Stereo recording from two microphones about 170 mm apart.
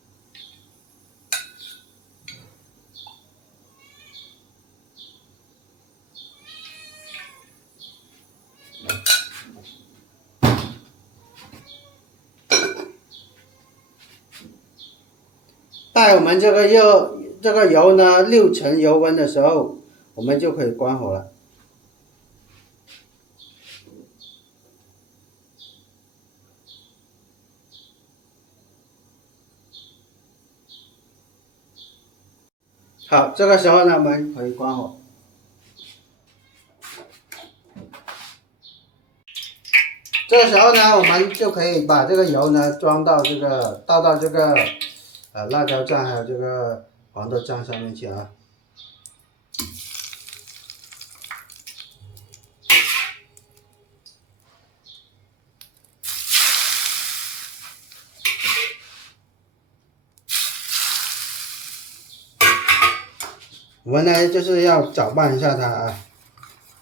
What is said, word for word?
待我们这个油这个油呢六成油温的时候，我们就可以关火了。好，这个时候呢，我们可以关火。这个时候呢，我们就可以把这个油呢装到这个倒到这个呃辣椒酱还有这个黄豆酱上面去啊。我们呢就是要搅拌一下它啊。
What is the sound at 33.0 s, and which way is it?
Speech, 60° left (ahead or behind).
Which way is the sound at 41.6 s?
70° left (ahead or behind).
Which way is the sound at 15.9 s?
50° left (ahead or behind).